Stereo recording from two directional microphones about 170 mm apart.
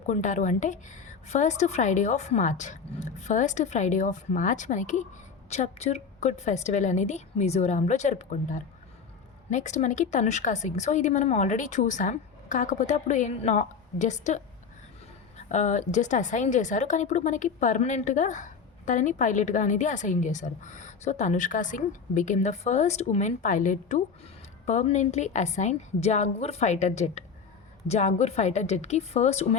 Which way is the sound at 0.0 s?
45° left (ahead or behind).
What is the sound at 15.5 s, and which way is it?
A woman's voice, 45° left (ahead or behind).